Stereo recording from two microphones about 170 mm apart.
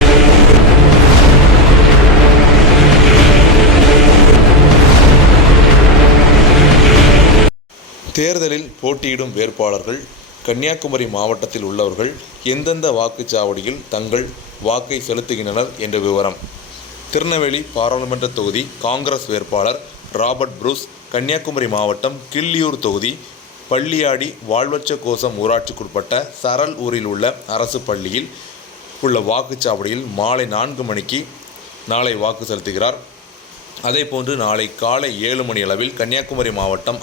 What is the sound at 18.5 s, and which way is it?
A man's voice, 30° left (ahead or behind).